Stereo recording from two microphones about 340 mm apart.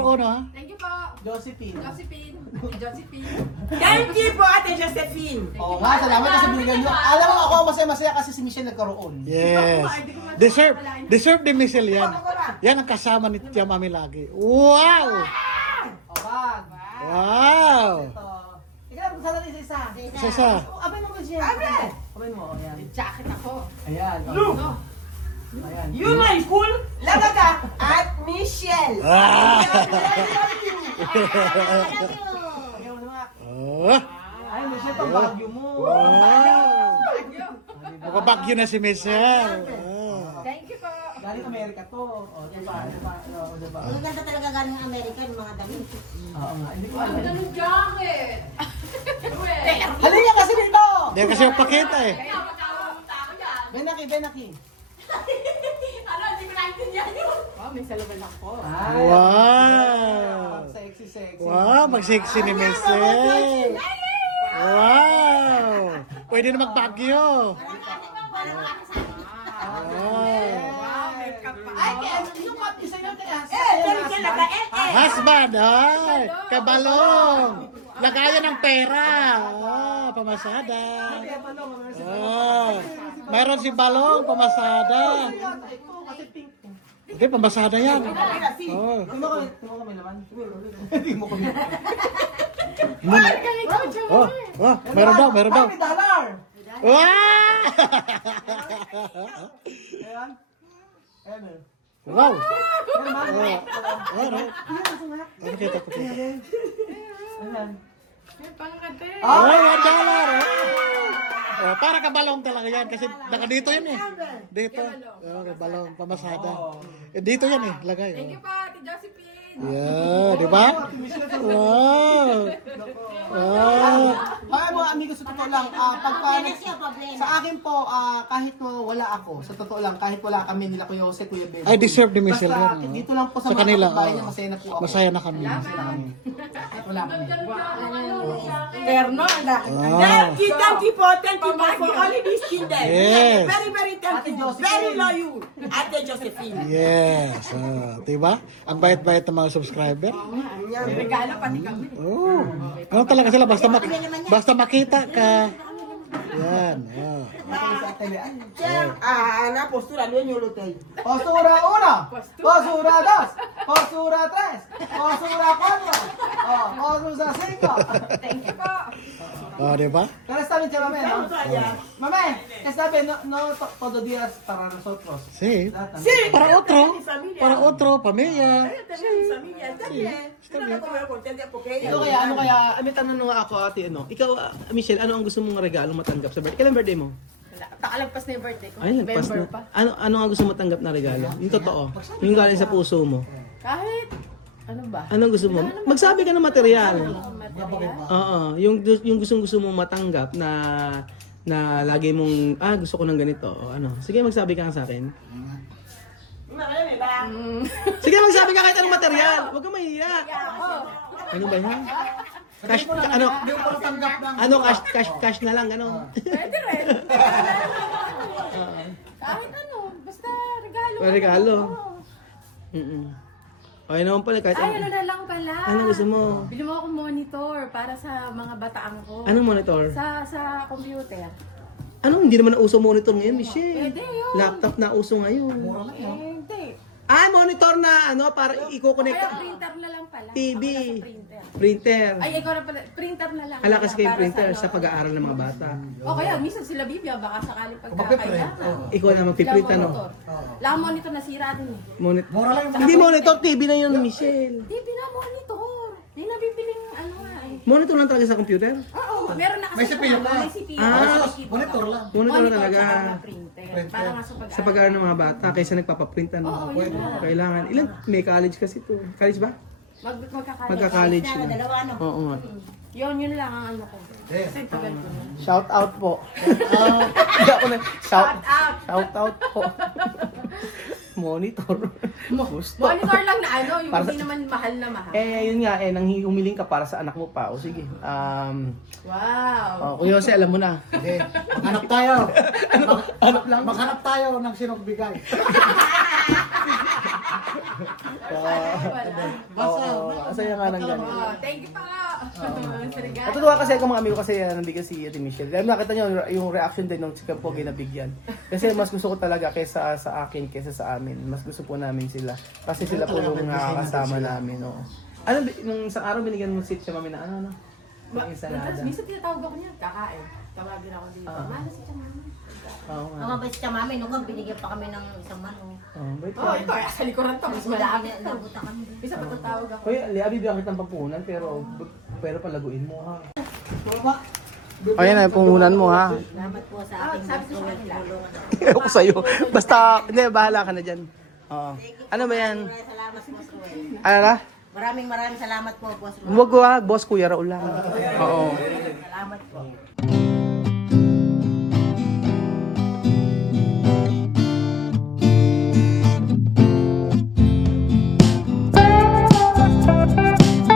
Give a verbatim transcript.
Ano? Thank you po. Josephine. Josephine. Josephine. Thank you po, Ate Josephine. Oo nga, salamat sa binigyan nyo. Alam mo ako, masaya-masaya kasi si Michelle nagkaroon. Yes. Deserve, deserve ni Michelle yan. Yan ang kasama ni Tia Mami lagi. Wow! Wow! Ikaw, sana rin isa-isa. Isa-isa. Abay mo ko siya. Abay! Abay mo, ayan. Jacket ako. Ayan. Look! Ayan. You know, cool? Laga ka at Michelle. Ah! Ay, Michelle, pang bagyo mo. Makabagyo na si Michelle. Thank you po. Galing Amerika to. O, diba? Diba? Diba? Ang ganda talaga galing Amerika, yung mga damit. Oo nga. Hindi ko alam. Ang daming jacket. Halika kasi dito. Hindi kasi yung pakita eh. Benaki, Benaki. Ano, hindi ko naintindihan yun. Oh, may salaman ako. Wow. Sexy, sexy. Wow, mag-sexy ni Michelle. Wow. Pwede na mag-bagyo. Husband, ay, kabalong. Lagayan ng pera. Ah, pamasada. Ah, meron si balong, pamasada. Hindi, pamasada yan. Oh. Oh, oh, meron daw, meron daw. Wow! Wow! Ano kita po? Oh, one dollar! Oh, para ka balong talaga yan kasi naka dito yan eh. Dito. Oh, balong pamasada. Eh, dito yan eh, lagay. Thank you po, Ate Josephine. Yeah, di ba? Wow! Wow! Mga mga amigos, sa totoo lang, uh, pagka, sa akin po, uh, kahit wala ako, sa totoo lang, kahit wala kami nila Kuya Jose, Kuya Bebe. I deserve ni Michelle yan. Basta dito lang po sa, sa mga kanila, bahay niya, masaya na po ako. Masaya na kami. Masaya na kami. Kahit wala kami. Terno, thank you, thank you po, thank you for all of these children. Yes. Very, very thank you. Very loyal. Ate Josephine. Yes. Diba? Ang bayat-bayat ng mga subscriber. Regalo pati kami. Oh. Ano talaga sila basta mak basta makita ka. Yan. Oh. Ah, na postura lo niyo lutay. Postura uno. Postura dos. Postura tres. Postura cuatro. Oh, postura cinco. Thank you po. Oh, diba? Pero sabi niya, mame, no? Mame, kasi sabi, no, no todo días para nosotros. Sí. Sí. Para otro. Para otro, pamilya. Sí. Ito kaya, ano kaya, may tanong nga ako, ate, ano? Ikaw, Michelle, ano ang gusto mong regalo matanggap sa birthday? Kailan birthday mo? Takalagpas na yung birthday ko. Ay, lagpas na. Ano, ano ang gusto mo matanggap na regalo? Yung totoo. Yung galing sa puso mo. Kahit Ano ba? Anong gusto mo? Magsabi ka ng material. Oo, yung yung gustong-gusto mong matanggap na na lagi mong ah gusto ko ng ganito o ano. Sige, magsabi ka sa akin. Sige, magsabi ka kahit anong material. Huwag kang mahiya. Ano ba 'yan? Cash ano? Ano cash cash cash na lang gano'n. Pwede rin. Kahit ano, basta regalo. Regalo. Mm. Okay naman pala kahit Ay, ano na lang pala. Ano gusto mo? Bili mo akong monitor para sa mga bataan ko. Anong monitor? Sa sa computer. Ano? Hindi naman na uso monitor ngayon, Michelle. Pwede yun. Laptop na uso ngayon. Mura lang yun. Eh, hindi. Ah, monitor na ano, para i-connect. Ay, printer na lang pala. T V. Printer. Printer. Ay, ikaw na pala. Printer na lang. Halakas kayo printer sa, sa pag-aaral ng mga bata. O kaya, minsan sila Bibia, baka sakali pagkakailangan. Oh. Ikaw na magpiprint ano? Lang monitor na sira din. Monitor. Mura lang. Hindi monitor, T V na yun, Michelle. T V na monitor. Yung nabibiling ano nga eh. Monitor lang talaga sa computer? Oo, meron na kasi. May C P U na. May C P U. Ah, monitor lang. Monitor lang talaga. Para nga sa pag-aaral. Sa pag-aaral ng mga bata, kaysa nagpapaprint ano. Oo, yun na. Kailangan. Ilan? May college kasi to. College ba? Mag magka-college. Magka-college na. Dalawa ano. Oo nga. Yun, yun lang ang ano ko. Shout out po. Shout out. Shout out po. Monitor. Monitor lang na ano, yung hindi naman mahal na mahal. Eh, yun nga, eh, nang humiling ka para sa anak mo pa. O sige. Um, wow. Oh, Kuya Jose, alam mo na. Okay. Maghanap tayo. Hanap lang. Maghanap tayo ng sinong bigay. Basta. Asaya nga nang ganyan. Thank you pa. Natutuwa kasi ako mga amigo kasi nabigyan si Ate Michelle. Dahil nakita nyo yung reaction din ng chika po ginabigyan. Kasi mas gusto ko talaga kaysa sa akin, kaysa sa amin. Mas gusto po namin sila. Kasi sila po yung nakakasama namin. No? Ano, nung isang araw binigyan mo si Tia Mami na ano, ano? Ensalada. Minsan tinatawag ako niya, kakain. Tawagin ako dito. Mana si Tia Mami. Oo nga. Ang mabait si Tia Mami, nung binigyan pa kami ng isang manong. Oo, ito ay sa likuran to. Mas malaki. Nabuta kami. Bisa patatawag ako. Uy, Lia, bibigyan kita ng pampunan, pero pero palaguin mo ha. Ayan na, pumunan mo ha. Salamat po sa ating tulungan. Ako sa'yo. Basta, hindi, bahala ka na dyan. Oo. Ano ba yan? Salamat po, Kuya. Ano na? Maraming maraming salamat po, Boss Raul. Huwag ko ha, Boss Kuya Raul lang. Oo. Salamat po.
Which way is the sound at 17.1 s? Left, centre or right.
Centre.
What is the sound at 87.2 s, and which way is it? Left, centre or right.
A woman's voice, centre.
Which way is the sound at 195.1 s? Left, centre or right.
Left.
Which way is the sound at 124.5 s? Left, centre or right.
Centre.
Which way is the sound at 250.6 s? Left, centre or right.
Centre.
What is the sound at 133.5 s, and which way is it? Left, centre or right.
Speech, centre.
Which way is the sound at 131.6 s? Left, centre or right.
Centre.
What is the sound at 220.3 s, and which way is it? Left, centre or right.
Child singing, centre.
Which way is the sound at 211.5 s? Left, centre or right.
Centre.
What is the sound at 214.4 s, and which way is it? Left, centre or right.
A man's voice, left.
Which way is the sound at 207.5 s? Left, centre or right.
Centre.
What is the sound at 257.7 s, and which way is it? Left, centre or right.
Speech, left.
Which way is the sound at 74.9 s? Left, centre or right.
Right.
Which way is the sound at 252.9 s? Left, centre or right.
Left.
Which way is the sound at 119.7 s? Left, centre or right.
Centre.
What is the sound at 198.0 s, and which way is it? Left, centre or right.
A man's voice, centre.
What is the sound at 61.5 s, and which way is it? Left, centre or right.
A man's voice, right.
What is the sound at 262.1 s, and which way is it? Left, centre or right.
Speech, left.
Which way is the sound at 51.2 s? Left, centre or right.
Right.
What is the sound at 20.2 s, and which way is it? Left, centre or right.
A man's voice, centre.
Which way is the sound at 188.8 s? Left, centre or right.
Centre.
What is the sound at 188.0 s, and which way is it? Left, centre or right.
A woman's voice, centre.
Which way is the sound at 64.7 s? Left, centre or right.
Right.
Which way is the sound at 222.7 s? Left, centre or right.
Left.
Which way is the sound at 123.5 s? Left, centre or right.
Centre.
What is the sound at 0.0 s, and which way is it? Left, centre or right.
A woman's voice, right.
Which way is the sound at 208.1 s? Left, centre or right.
Left.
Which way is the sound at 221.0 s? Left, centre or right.
Left.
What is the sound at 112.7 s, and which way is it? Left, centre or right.
A man's voice, right.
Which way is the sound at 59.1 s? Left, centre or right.
Right.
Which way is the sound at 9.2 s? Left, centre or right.
Centre.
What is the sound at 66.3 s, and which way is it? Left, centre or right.
A man's voice, right.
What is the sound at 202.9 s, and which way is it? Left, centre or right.
A man's voice, left.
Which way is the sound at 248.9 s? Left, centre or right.
Left.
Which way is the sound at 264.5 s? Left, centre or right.
Left.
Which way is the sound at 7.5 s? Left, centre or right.
Centre.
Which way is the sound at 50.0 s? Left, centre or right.
Centre.